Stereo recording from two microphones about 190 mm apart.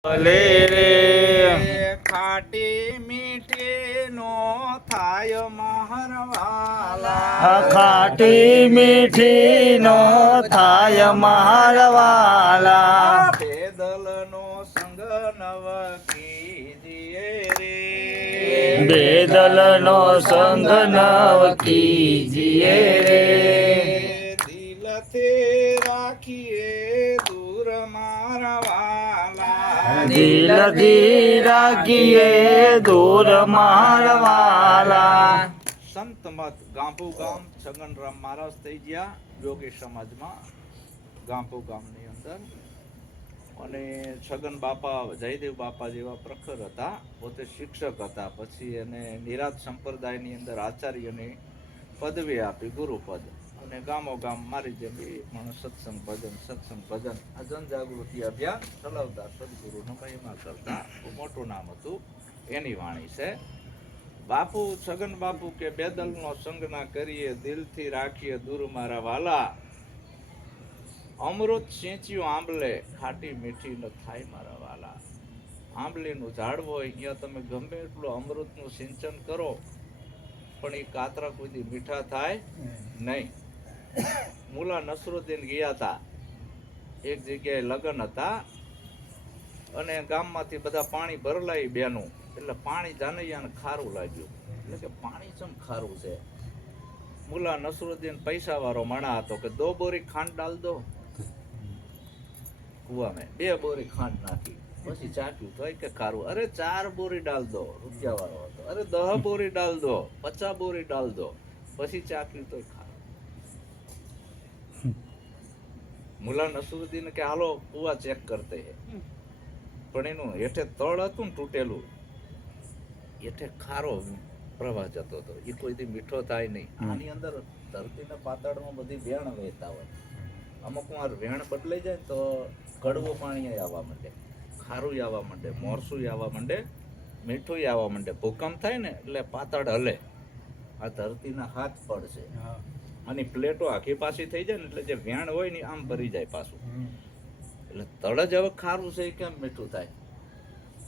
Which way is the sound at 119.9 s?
15° right (ahead or behind).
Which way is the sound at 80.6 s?
Centre (ahead or behind).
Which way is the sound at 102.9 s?
10° right (ahead or behind).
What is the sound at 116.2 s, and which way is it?
Speech, 10° right (ahead or behind).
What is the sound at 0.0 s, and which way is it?
Mantra, centre (ahead or behind).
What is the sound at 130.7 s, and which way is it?
Speech, 15° right (ahead or behind).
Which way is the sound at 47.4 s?
10° right (ahead or behind).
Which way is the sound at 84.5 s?
10° right (ahead or behind).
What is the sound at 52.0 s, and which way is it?
Speech, 15° right (ahead or behind).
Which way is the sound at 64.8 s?
10° right (ahead or behind).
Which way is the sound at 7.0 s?
5° left (ahead or behind).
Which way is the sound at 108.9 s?
10° right (ahead or behind).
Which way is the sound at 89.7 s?
15° right (ahead or behind).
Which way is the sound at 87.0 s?
15° right (ahead or behind).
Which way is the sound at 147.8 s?
10° right (ahead or behind).